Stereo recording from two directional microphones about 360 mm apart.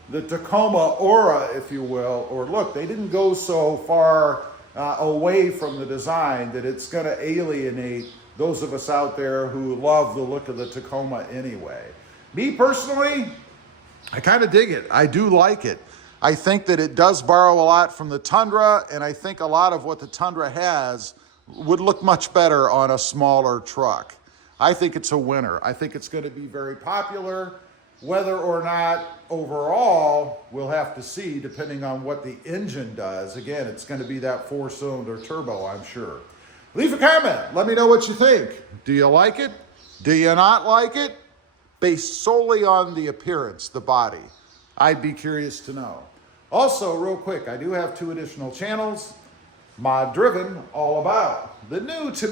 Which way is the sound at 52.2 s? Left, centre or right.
Centre.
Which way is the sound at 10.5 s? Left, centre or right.
Centre.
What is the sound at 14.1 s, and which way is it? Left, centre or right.
A man's voice, right.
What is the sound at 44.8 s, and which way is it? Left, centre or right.
Speech, right.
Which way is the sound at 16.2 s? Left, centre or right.
Centre.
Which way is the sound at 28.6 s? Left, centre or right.
Centre.